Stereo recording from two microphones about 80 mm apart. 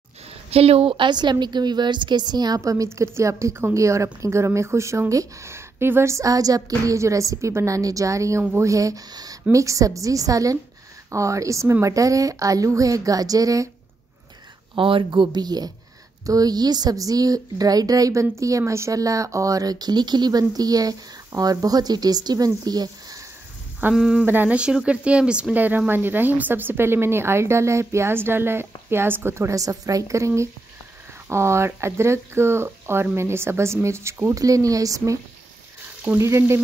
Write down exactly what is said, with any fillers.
Hello अस्सलाम वालेकुम viewers, कैसे हैं आप। उम्मीद करती हूँ आप ठीक होंगे और अपने घरों में खुश होंगे। व्यूवर्स, आज आपके लिए जो रेसिपी बनाने जा रही हूँ वो है मिक्स सब्ज़ी सालन। और इसमें मटर है, आलू है, गाजर है और गोभी है। तो ये सब्ज़ी ड्राई ड्राई बनती है माशाल्लाह, और खिली खिली बनती है और बहुत ही टेस्टी बनती है। हम बनाना शुरू करते हैं। बिस्मिल्लाहिर्रहमानिर्रहीम। सबसे पहले मैंने ऑयल डाला है, प्याज डाला है। प्याज को थोड़ा सा फ्राई करेंगे और अदरक और मैंने सब्ज़ मिर्च कूट लेनी है। इसमें कूंडी डंडे में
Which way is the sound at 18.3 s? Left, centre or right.
Right.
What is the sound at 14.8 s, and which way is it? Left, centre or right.
Speech, right.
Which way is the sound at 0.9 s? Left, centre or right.
Right.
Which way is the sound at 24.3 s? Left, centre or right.
Right.